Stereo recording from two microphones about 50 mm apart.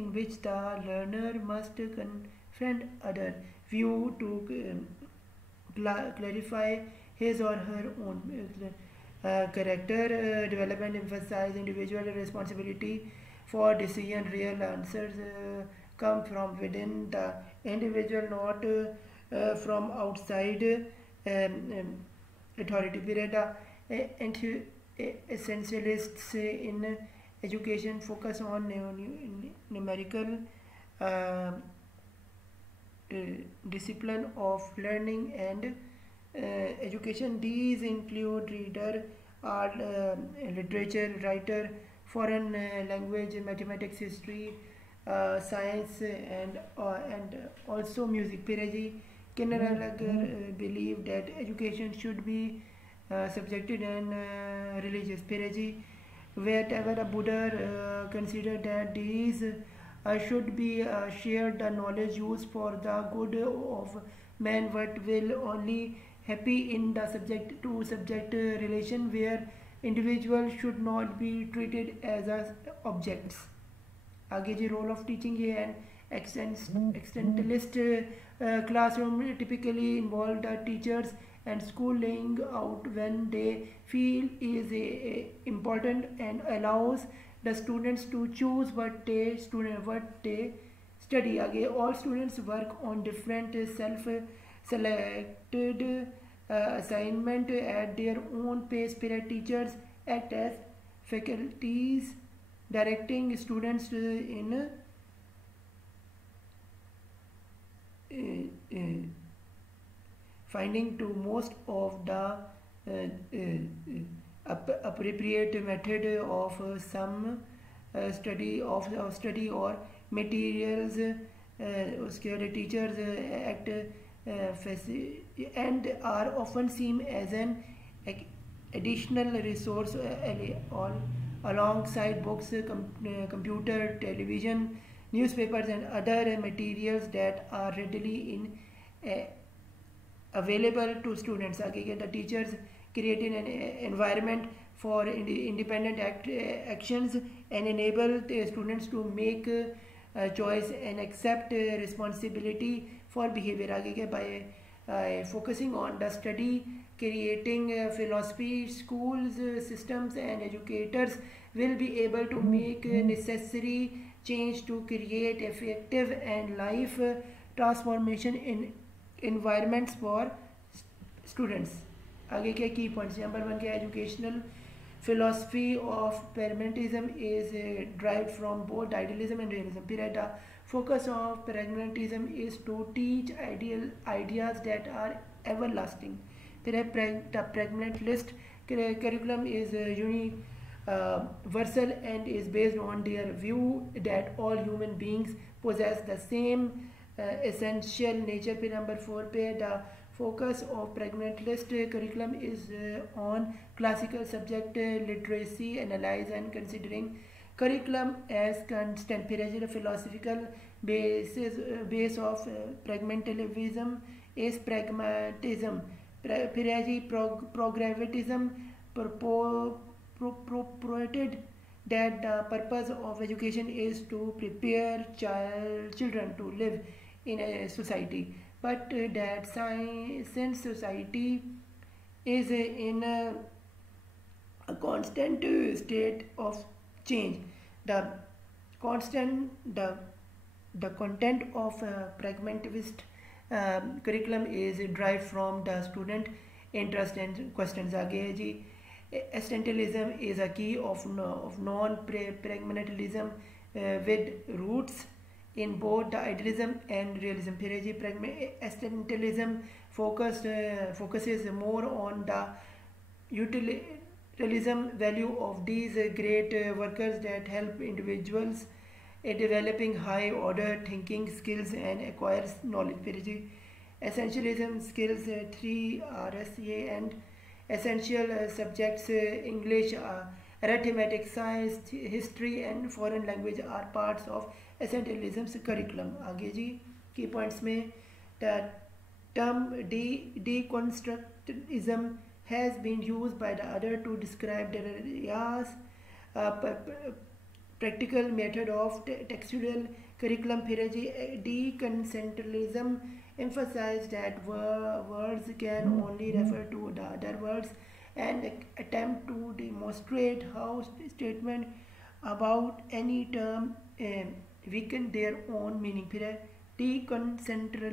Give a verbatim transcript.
in which the learner must confront other view to uh, clarify his or her own uh, character uh, development, emphasize individual responsibility for decision. Real answers uh, come from within the individual, not uh, uh, from outside um, um, authority. Period. Uh, uh, essentialists in education focus on numerical uh, uh, discipline of learning and uh, education. These include reader, art, uh, literature, writer, foreign uh, language, mathematics, history, uh, science, and uh, and also music. Piraji Kinnaragar believe that education should be uh, subjective and uh, religious. Piraji wherever Buddha uh, considered that these uh, should be uh, shared, the knowledge used for the good of man, but will only happy in the subject to subject uh, relation where individuals should not be treated as as objects. आगे जी role of teaching and existentialist uh, classroom typically involve the teachers and school laying out when they feel is a, a important and allows the students to choose what they student what they study. Again, all students work on different self-selected uh, assignment at their own pace. Period. Teachers act as faculties, directing students in uh, uh, finding to most of the uh, uh, appropriate method of uh, some uh, study of, of study or materials. Uh, teachers uh, act uh, and are often seen as an additional resource uh, all alongside books, uh, com uh, computer, television, newspapers, and other materials that are readily in uh, available to students. Again, the teachers creating an environment for independent act, uh, actions and enable the students to make uh, uh, choice and accept uh, responsibility for behavior. Again, by uh, focusing on the study, creating uh, philosophy, schools, uh, systems, and educators will be able to make uh, necessary change to create effective and life uh, transformation in environments for students आगे क्या की points, number one क्या, educational philosophy of pragmatism is uh, derived from both idealism and realism. Pirata focus of pragmatism is to teach ideal ideas that are everlasting. The pragmatist curriculum is uh, universal and is based on their view that all human beings possess the same uh, essential nature. Number four, the focus of pragmatist curriculum is uh, on classical subject uh, literacy, analyze and considering curriculum as constant. The philosophical basis uh, base of uh, pragmatism is pragmatism. Prog progressivism purported that the purpose of education is to prepare child children to live in a society, but uh, that science, since society is uh, in a, a constant uh, state of change, the constant the the content of uh, pragmatist uh, curriculum is derived from the student interest and questions. Aage ji, essentialism is a key of of non-pragmatism uh, with roots in both the idealism and realism. Essentialism focused, uh, focuses more on the utilitarianism value of these uh, great uh, workers that help individuals uh, developing high order thinking skills and acquires knowledge. Essentialism skills uh, three R S A and essential uh, subjects uh, English, uh, arithmetic, science, history and foreign language are parts of essentialism curriculum. आगे जी key points में the term de deconstructivism has been used by the other to describe Derrida's uh, practical method of textual curriculum. फिर जी deconstructivism emphasized that words can only refer to the other words and attempt to demonstrate how statement about any term uh, weaken their own meaning. फिर deconstructivism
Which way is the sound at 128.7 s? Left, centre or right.
Centre.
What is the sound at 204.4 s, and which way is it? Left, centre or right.
A woman's voice, centre.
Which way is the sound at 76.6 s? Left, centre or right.
Centre.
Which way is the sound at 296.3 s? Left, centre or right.
Centre.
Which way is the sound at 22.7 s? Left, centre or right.
Centre.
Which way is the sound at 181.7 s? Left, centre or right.
Centre.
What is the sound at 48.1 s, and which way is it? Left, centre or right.
A woman's voice, centre.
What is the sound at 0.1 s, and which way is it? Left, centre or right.
Speech, centre.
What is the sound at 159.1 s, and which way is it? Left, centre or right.
A woman's voice, centre.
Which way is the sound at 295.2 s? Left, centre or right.
Centre.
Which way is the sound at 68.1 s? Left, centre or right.
Centre.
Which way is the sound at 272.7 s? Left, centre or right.
Centre.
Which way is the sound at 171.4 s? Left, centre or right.
Centre.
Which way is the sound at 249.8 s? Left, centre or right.
Centre.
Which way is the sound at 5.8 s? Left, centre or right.
Centre.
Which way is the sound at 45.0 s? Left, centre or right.
Centre.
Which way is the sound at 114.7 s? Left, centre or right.
Centre.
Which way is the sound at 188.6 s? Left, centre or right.
Centre.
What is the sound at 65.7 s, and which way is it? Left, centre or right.
A woman's voice, centre.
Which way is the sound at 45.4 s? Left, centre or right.
Centre.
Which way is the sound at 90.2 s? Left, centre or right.
Left.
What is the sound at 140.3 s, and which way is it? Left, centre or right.
Speech, centre.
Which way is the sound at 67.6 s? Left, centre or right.
Centre.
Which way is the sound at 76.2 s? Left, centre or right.
Centre.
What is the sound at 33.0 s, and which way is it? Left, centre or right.
Speech, centre.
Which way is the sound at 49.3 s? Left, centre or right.
Centre.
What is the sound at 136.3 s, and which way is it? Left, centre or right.
Speech, centre.